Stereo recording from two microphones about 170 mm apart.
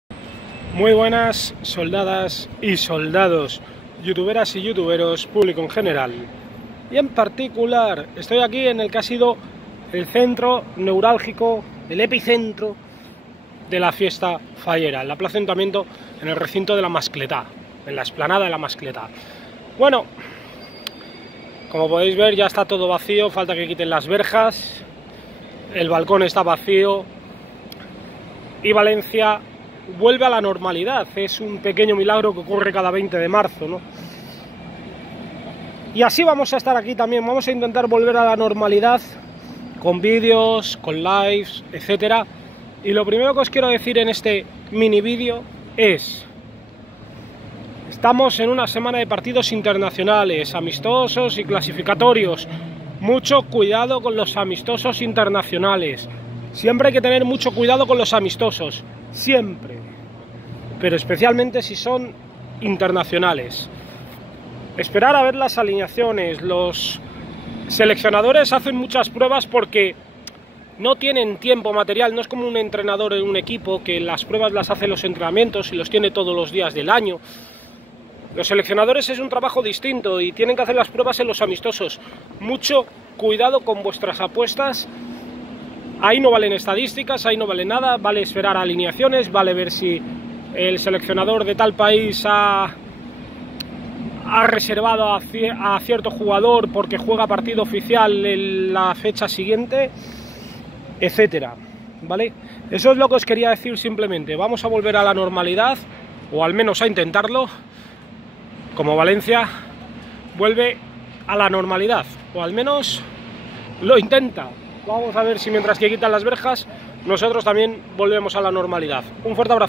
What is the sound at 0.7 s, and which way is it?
A man's voice, 5° left (ahead or behind).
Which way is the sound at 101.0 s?
15° left (ahead or behind).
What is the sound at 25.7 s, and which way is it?
Speech, centre (ahead or behind).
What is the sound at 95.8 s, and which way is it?
Speech, 10° left (ahead or behind).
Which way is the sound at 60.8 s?
10° left (ahead or behind).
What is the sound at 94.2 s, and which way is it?
Speech, 5° left (ahead or behind).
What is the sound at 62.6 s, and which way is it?
Speech, 5° left (ahead or behind).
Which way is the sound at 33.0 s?
15° left (ahead or behind).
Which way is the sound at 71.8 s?
5° left (ahead or behind).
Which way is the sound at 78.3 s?
10° left (ahead or behind).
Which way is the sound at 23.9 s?
5° left (ahead or behind).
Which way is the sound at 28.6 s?
10° left (ahead or behind).